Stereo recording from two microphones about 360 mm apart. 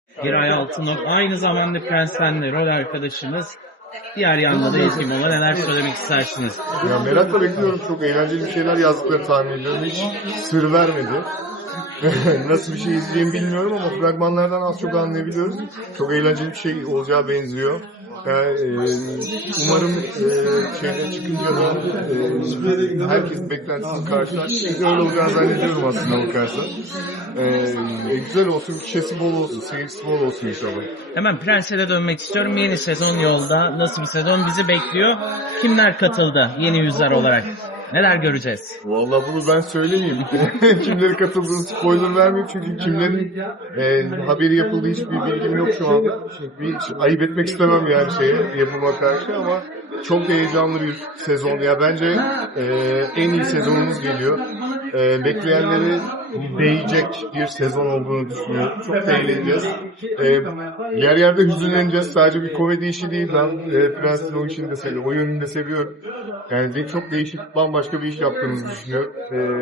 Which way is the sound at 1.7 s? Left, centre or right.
Left.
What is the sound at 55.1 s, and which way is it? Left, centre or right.
A man's voice, centre.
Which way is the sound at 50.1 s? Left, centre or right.
Centre.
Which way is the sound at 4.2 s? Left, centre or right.
Left.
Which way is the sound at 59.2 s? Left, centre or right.
Centre.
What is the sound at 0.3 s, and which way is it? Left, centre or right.
Speech, left.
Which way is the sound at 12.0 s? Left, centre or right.
Centre.